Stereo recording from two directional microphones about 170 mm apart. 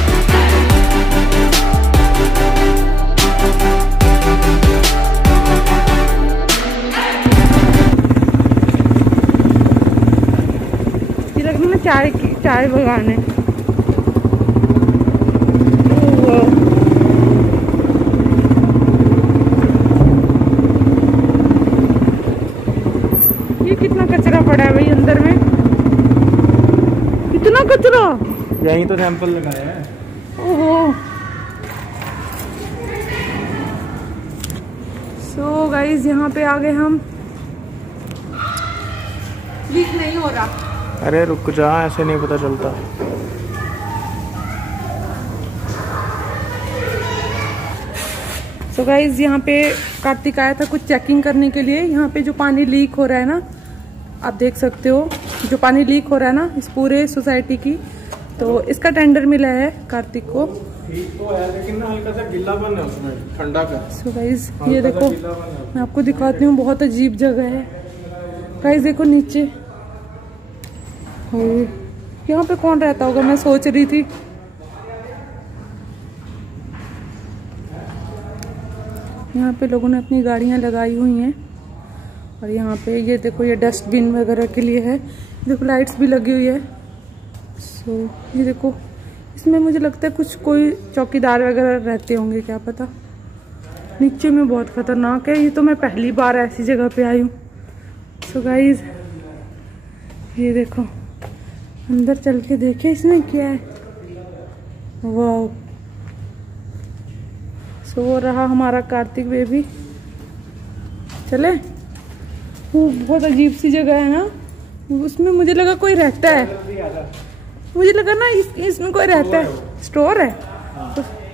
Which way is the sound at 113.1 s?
40° right (ahead or behind).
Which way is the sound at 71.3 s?
15° right (ahead or behind).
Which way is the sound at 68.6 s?
15° right (ahead or behind).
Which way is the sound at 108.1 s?
10° right (ahead or behind).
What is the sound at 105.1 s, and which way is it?
Speech, 10° right (ahead or behind).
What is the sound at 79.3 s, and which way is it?
Speech, 15° right (ahead or behind).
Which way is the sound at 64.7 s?
25° right (ahead or behind).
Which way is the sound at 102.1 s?
10° right (ahead or behind).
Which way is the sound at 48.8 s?
5° left (ahead or behind).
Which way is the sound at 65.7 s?
15° right (ahead or behind).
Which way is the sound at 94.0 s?
10° right (ahead or behind).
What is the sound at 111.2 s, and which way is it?
Speech, 20° right (ahead or behind).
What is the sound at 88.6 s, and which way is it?
Speech, 20° right (ahead or behind).